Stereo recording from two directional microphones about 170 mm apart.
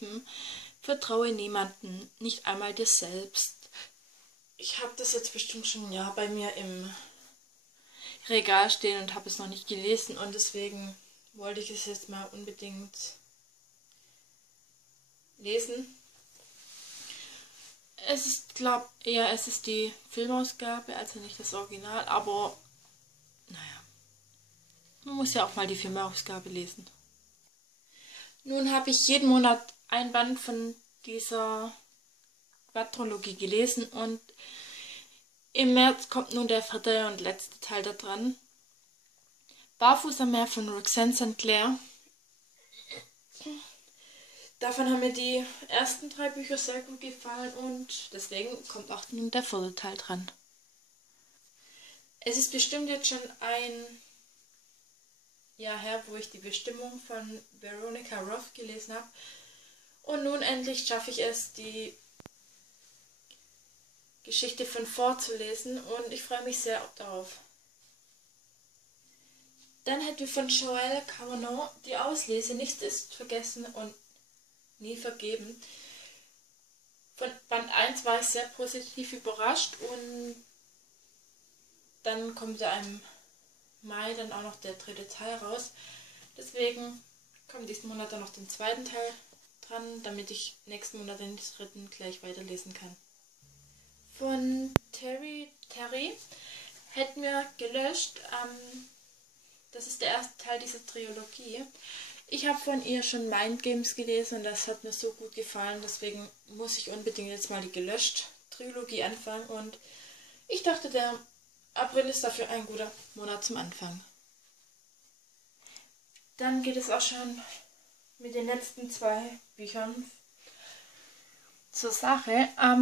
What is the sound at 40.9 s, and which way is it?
Speech, 35° left (ahead or behind).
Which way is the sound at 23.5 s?
25° left (ahead or behind).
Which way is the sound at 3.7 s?
20° left (ahead or behind).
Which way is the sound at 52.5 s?
45° left (ahead or behind).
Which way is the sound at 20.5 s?
30° left (ahead or behind).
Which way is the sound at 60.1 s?
40° left (ahead or behind).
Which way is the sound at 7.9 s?
25° left (ahead or behind).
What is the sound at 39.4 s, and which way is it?
Speech, 30° left (ahead or behind).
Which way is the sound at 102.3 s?
50° left (ahead or behind).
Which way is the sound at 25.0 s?
30° left (ahead or behind).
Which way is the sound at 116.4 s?
60° left (ahead or behind).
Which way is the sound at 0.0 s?
35° left (ahead or behind).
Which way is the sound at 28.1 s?
55° left (ahead or behind).